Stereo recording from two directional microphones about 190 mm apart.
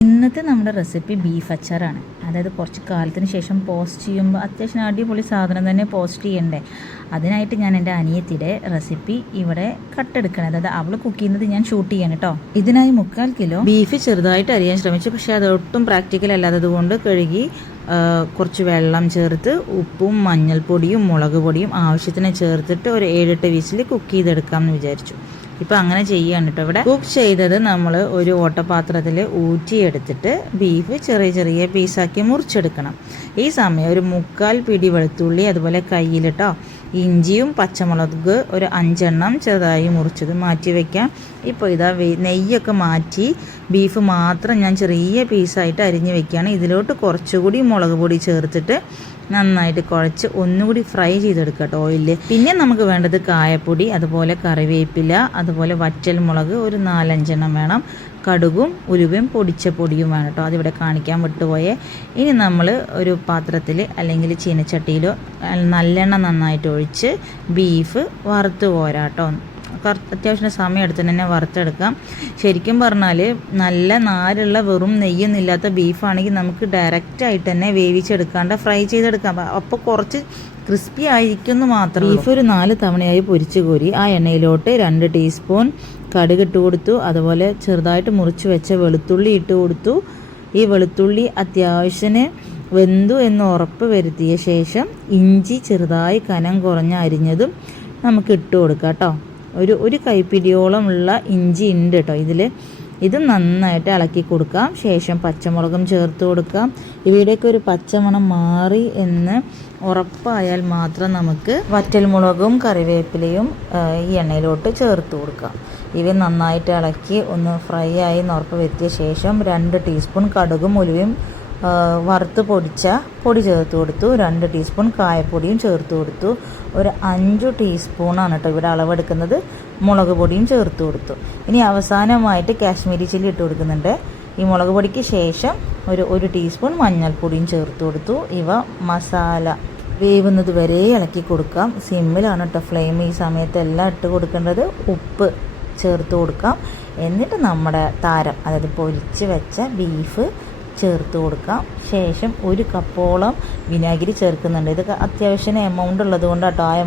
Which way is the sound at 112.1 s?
10° left (ahead or behind).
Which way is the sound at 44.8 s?
15° left (ahead or behind).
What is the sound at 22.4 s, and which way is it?
A woman's voice, 20° left (ahead or behind).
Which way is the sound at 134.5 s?
10° left (ahead or behind).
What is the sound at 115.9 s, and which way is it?
A woman's voice, 15° left (ahead or behind).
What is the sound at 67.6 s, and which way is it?
Speech, 15° left (ahead or behind).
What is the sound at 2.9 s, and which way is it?
A woman's voice, 10° left (ahead or behind).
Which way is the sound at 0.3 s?
5° left (ahead or behind).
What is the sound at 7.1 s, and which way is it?
A woman's voice, 10° left (ahead or behind).